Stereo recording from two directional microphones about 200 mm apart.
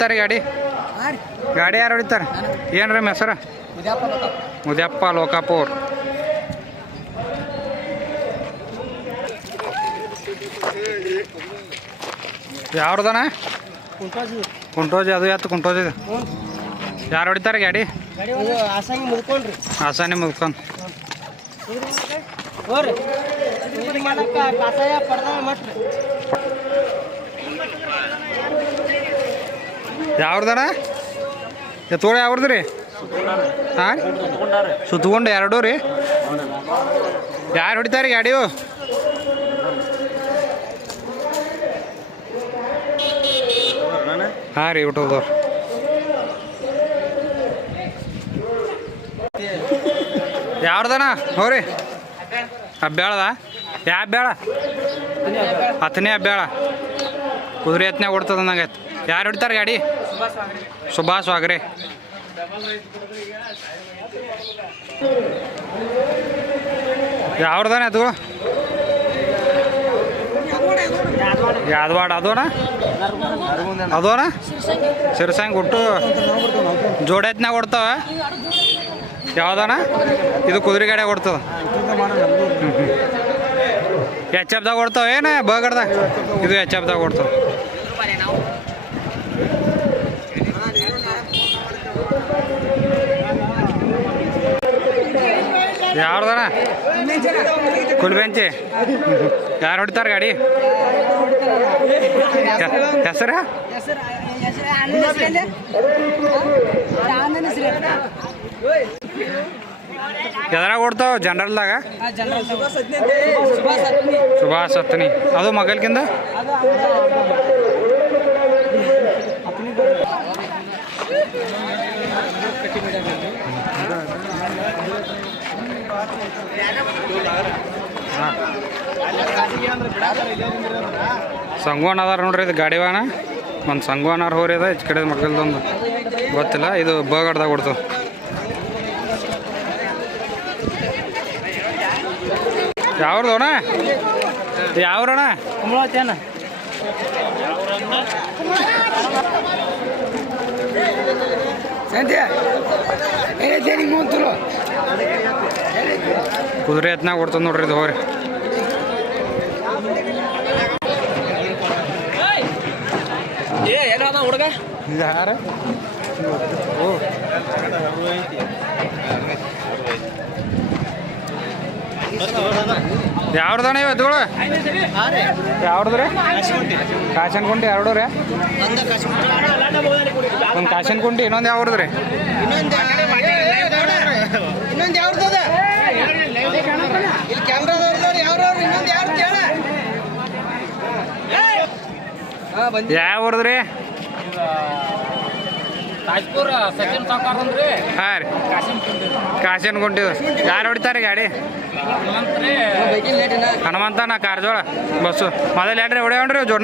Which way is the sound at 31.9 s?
Centre (ahead or behind).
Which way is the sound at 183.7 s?
60° right (ahead or behind).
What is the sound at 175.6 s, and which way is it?
Speech, 10° right (ahead or behind).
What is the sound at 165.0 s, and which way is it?
Speech, 20° left (ahead or behind).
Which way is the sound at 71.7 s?
10° right (ahead or behind).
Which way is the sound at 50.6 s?
Centre (ahead or behind).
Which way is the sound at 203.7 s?
10° right (ahead or behind).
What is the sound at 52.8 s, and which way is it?
Speech, 5° right (ahead or behind).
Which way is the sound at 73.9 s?
Centre (ahead or behind).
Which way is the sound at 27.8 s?
35° right (ahead or behind).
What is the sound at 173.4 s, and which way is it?
Speech, centre (ahead or behind).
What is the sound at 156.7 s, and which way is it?
Speech, centre (ahead or behind).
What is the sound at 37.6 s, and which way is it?
Speech, 5° right (ahead or behind).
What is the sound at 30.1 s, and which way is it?
Speech, 5° right (ahead or behind).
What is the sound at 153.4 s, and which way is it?
Speech, 60° right (ahead or behind).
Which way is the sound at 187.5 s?
50° right (ahead or behind).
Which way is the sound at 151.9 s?
65° right (ahead or behind).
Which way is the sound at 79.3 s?
5° right (ahead or behind).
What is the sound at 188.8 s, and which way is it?
Chatter, 60° right (ahead or behind).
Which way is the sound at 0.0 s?
Centre (ahead or behind).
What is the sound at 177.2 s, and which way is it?
Speech, 15° right (ahead or behind).